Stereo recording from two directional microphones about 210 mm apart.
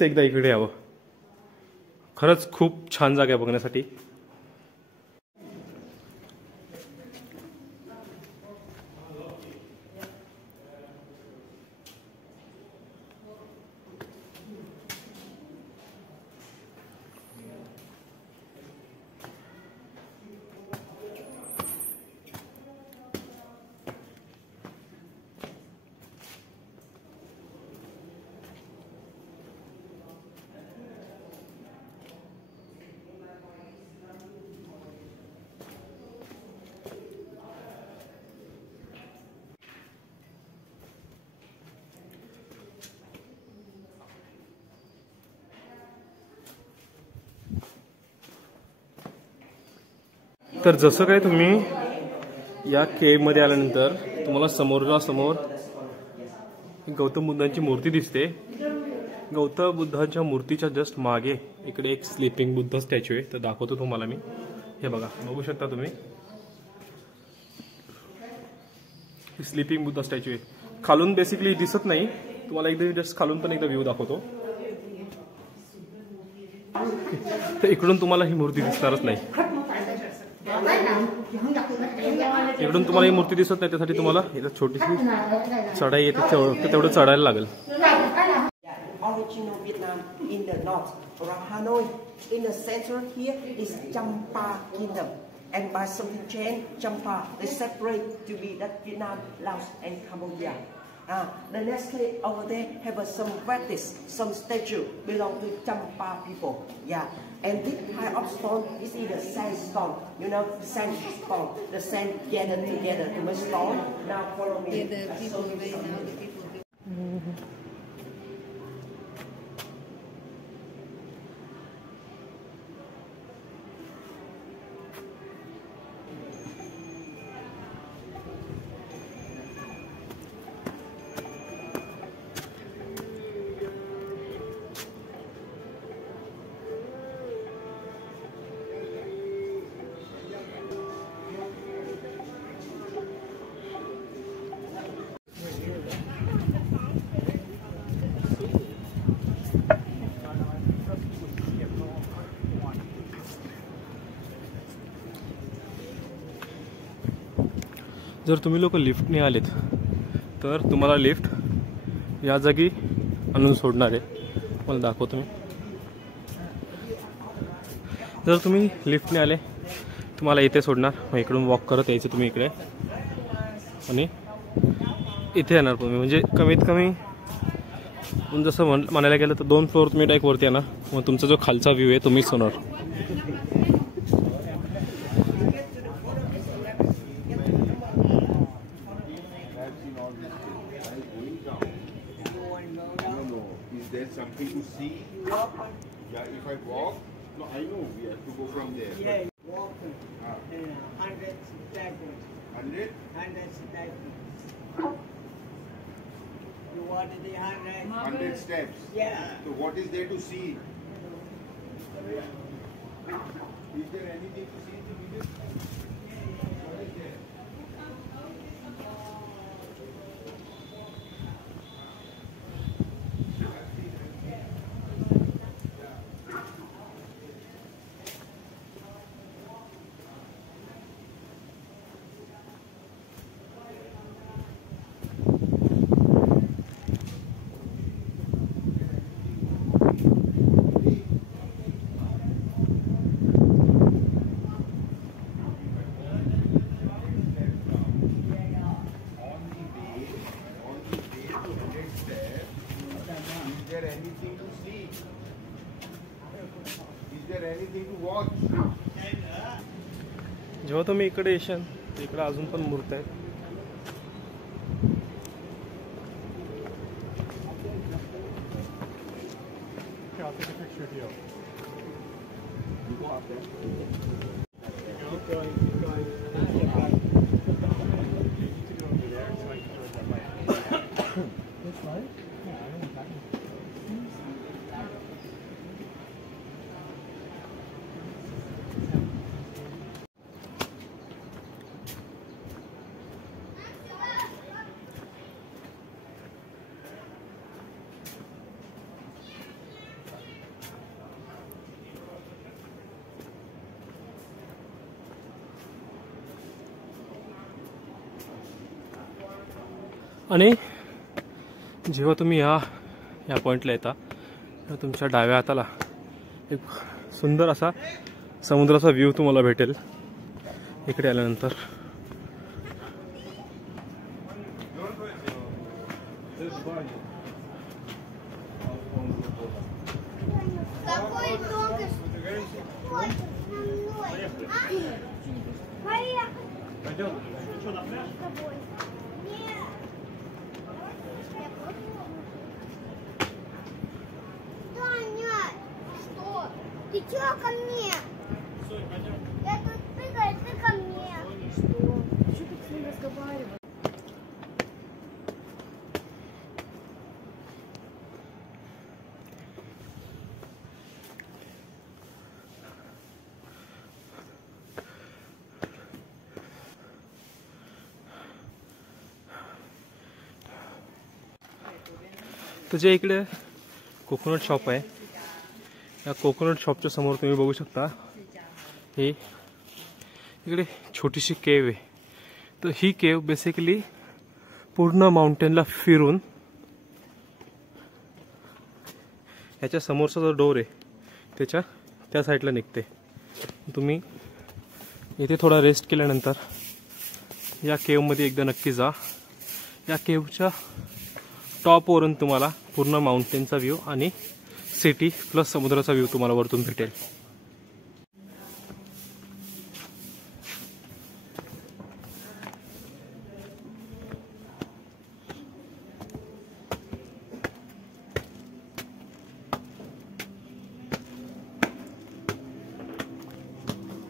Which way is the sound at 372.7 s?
Centre (ahead or behind).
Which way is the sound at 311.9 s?
10° right (ahead or behind).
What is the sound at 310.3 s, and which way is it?
Speech, 20° right (ahead or behind).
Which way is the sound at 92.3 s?
15° right (ahead or behind).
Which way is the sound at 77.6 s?
10° left (ahead or behind).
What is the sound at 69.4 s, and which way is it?
A man's voice, 5° right (ahead or behind).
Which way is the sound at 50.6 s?
10° right (ahead or behind).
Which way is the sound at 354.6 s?
Centre (ahead or behind).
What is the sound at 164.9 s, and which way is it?
Speech, 25° right (ahead or behind).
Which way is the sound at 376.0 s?
5° right (ahead or behind).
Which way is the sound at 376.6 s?
15° left (ahead or behind).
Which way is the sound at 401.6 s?
Centre (ahead or behind).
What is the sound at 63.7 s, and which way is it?
A man's voice, centre (ahead or behind).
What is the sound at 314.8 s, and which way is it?
A man's voice, 10° right (ahead or behind).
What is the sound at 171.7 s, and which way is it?
Speech, 30° right (ahead or behind).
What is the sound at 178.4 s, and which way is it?
Speech, 5° left (ahead or behind).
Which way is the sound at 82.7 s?
10° right (ahead or behind).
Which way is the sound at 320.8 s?
10° right (ahead or behind).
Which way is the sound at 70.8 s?
10° right (ahead or behind).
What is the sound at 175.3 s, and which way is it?
Speech, 5° right (ahead or behind).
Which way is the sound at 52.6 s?
15° right (ahead or behind).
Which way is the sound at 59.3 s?
10° right (ahead or behind).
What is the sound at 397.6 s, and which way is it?
Speech, 5° left (ahead or behind).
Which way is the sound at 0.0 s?
20° right (ahead or behind).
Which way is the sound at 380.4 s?
Centre (ahead or behind).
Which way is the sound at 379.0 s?
5° left (ahead or behind).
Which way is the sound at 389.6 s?
5° right (ahead or behind).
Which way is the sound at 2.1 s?
5° right (ahead or behind).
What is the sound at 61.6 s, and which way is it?
Speech, 25° right (ahead or behind).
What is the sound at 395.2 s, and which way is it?
Speech, 25° left (ahead or behind).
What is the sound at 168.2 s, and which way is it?
Speech, centre (ahead or behind).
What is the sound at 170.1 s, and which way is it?
Speech, centre (ahead or behind).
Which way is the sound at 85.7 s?
10° right (ahead or behind).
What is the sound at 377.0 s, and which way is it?
Speech, 10° left (ahead or behind).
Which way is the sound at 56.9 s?
15° right (ahead or behind).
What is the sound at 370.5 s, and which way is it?
Clip-clop, 15° left (ahead or behind).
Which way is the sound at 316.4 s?
20° right (ahead or behind).